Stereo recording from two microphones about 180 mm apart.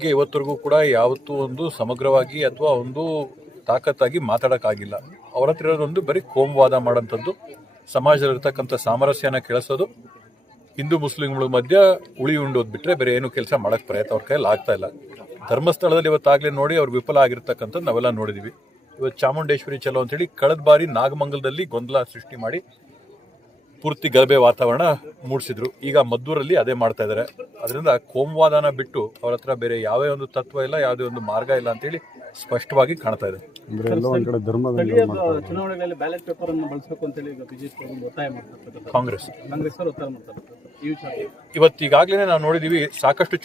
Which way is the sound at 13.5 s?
10° right (ahead or behind).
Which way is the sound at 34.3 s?
30° left (ahead or behind).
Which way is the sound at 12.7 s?
25° right (ahead or behind).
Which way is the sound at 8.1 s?
25° right (ahead or behind).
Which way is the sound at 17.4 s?
10° right (ahead or behind).